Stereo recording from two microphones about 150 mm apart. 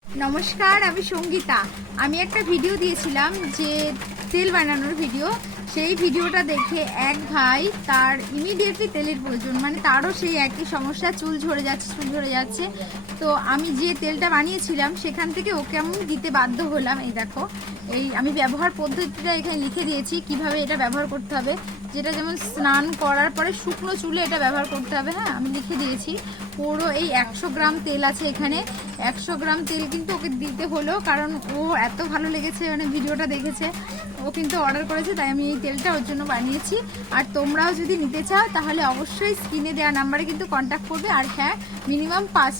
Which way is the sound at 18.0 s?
25° right (ahead or behind).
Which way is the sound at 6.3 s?
25° right (ahead or behind).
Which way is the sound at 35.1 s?
25° right (ahead or behind).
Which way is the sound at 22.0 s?
25° right (ahead or behind).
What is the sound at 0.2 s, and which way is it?
Speech, 20° right (ahead or behind).